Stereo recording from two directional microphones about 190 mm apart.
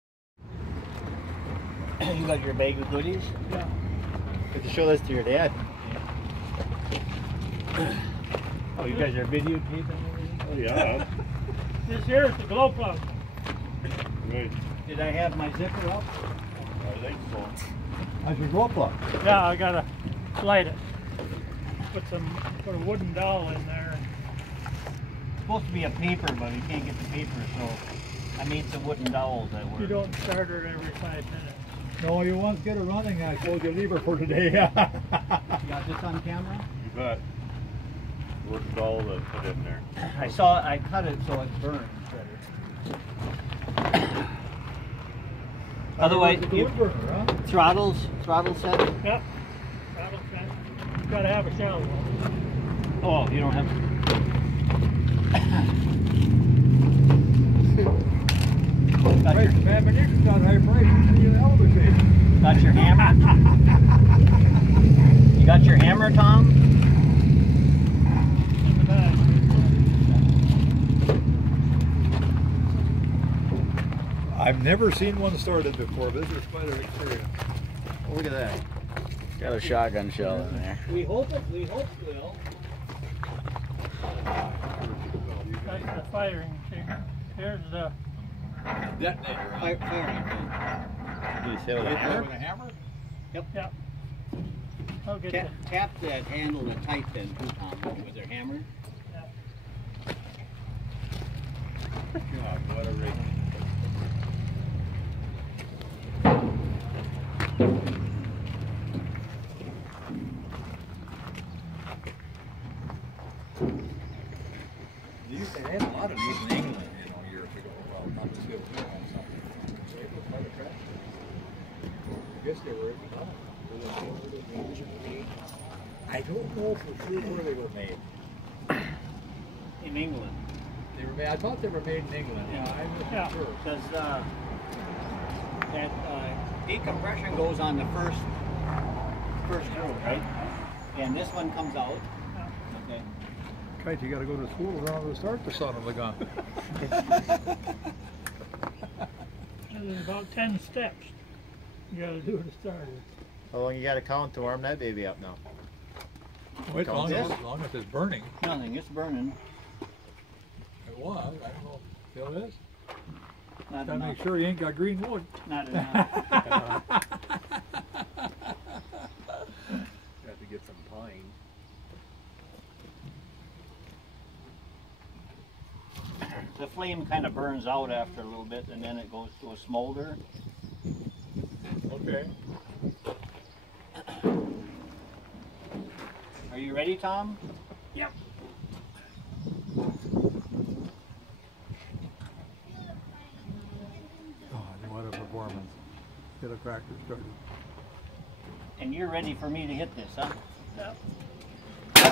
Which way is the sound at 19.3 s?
10° right (ahead or behind).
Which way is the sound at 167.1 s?
30° right (ahead or behind).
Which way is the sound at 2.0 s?
20° right (ahead or behind).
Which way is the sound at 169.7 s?
30° right (ahead or behind).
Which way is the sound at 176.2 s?
10° right (ahead or behind).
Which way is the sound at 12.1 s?
5° right (ahead or behind).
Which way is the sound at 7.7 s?
30° right (ahead or behind).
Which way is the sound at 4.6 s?
50° right (ahead or behind).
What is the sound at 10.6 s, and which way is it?
Speech, 35° left (ahead or behind).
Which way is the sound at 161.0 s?
30° right (ahead or behind).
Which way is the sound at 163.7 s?
20° right (ahead or behind).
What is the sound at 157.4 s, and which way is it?
Speech, 25° right (ahead or behind).